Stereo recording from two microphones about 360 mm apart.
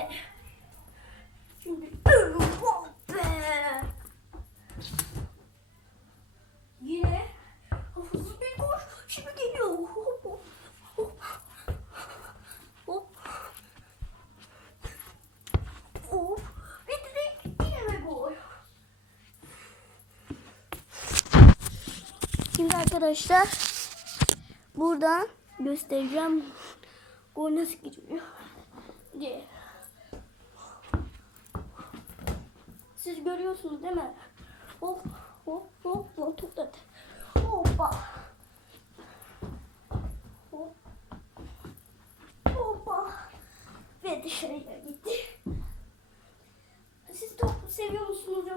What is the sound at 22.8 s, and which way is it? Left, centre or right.
A child's voice, centre.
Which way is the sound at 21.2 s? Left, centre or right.
Left.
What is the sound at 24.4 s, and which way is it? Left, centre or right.
A child's voice, centre.